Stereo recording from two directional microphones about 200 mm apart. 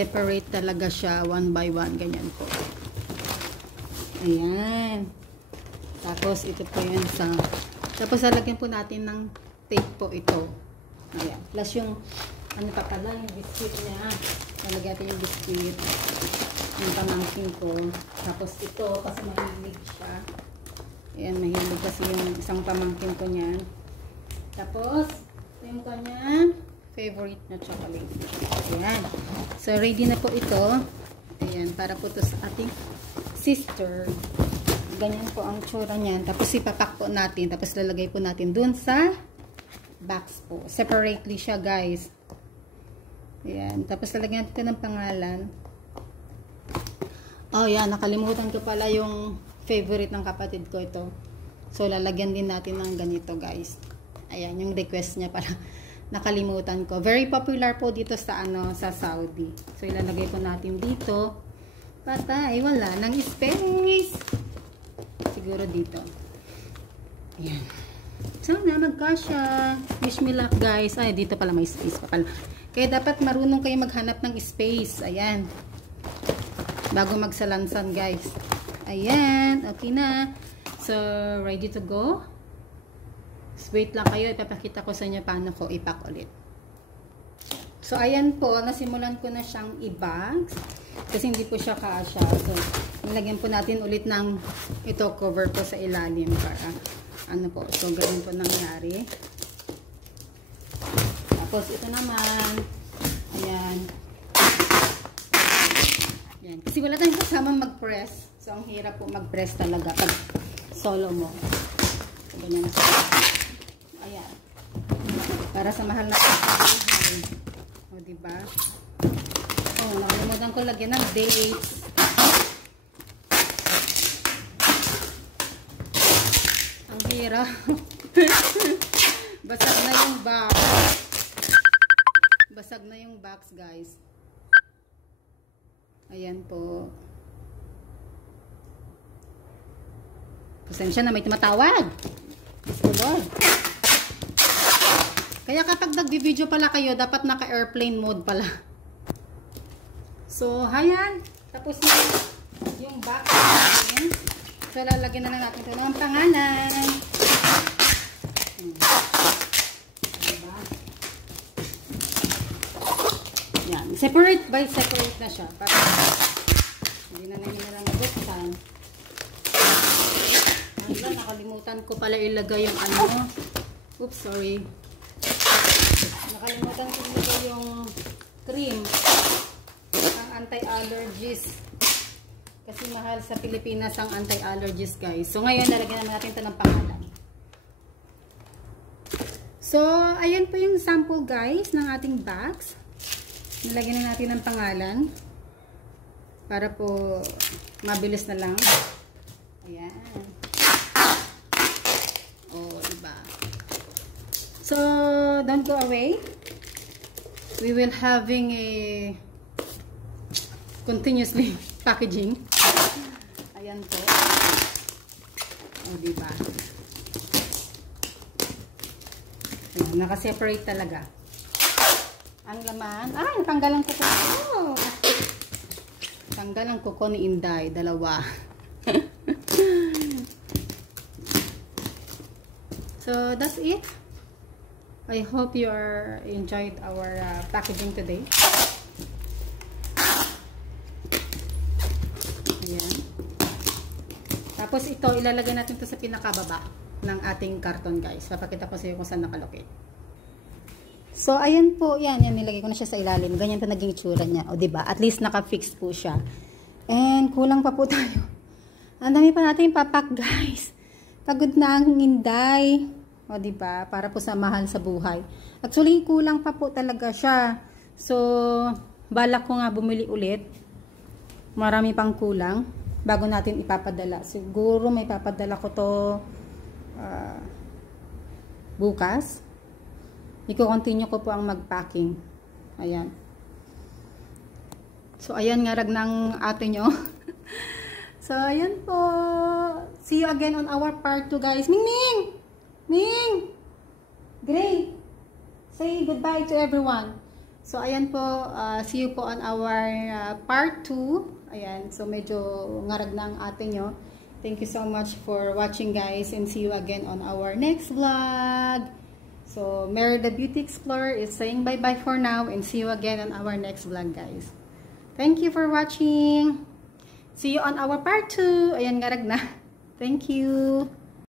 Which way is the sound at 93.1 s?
50° right (ahead or behind).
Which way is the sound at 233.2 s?
55° right (ahead or behind).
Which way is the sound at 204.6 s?
55° right (ahead or behind).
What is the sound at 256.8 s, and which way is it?
A woman's voice, 20° left (ahead or behind).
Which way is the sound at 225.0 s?
25° right (ahead or behind).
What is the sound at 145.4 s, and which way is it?
A woman's voice, 50° right (ahead or behind).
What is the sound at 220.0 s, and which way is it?
A woman's voice, 50° right (ahead or behind).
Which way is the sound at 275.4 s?
10° left (ahead or behind).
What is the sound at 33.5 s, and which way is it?
Speech, 55° right (ahead or behind).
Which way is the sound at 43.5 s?
50° right (ahead or behind).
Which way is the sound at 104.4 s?
5° right (ahead or behind).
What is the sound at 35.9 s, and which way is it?
A woman's voice, 30° right (ahead or behind).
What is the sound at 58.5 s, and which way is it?
A woman's voice, 55° right (ahead or behind).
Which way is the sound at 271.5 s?
5° left (ahead or behind).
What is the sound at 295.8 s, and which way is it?
A woman's voice, 20° left (ahead or behind).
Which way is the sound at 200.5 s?
10° right (ahead or behind).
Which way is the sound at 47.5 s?
35° right (ahead or behind).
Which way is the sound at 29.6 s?
55° right (ahead or behind).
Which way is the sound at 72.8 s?
45° right (ahead or behind).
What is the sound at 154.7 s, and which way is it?
A woman's voice, 50° right (ahead or behind).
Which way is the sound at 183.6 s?
50° right (ahead or behind).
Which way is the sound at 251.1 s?
10° left (ahead or behind).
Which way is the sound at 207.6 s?
55° right (ahead or behind).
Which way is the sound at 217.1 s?
15° right (ahead or behind).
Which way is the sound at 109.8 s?
5° right (ahead or behind).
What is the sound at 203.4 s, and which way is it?
Crumpling, 10° right (ahead or behind).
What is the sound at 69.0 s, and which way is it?
A woman's voice, 50° right (ahead or behind).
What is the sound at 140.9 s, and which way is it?
A woman's voice, 55° right (ahead or behind).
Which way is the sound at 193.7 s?
55° right (ahead or behind).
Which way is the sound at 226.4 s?
45° right (ahead or behind).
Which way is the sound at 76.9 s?
50° right (ahead or behind).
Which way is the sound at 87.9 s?
55° right (ahead or behind).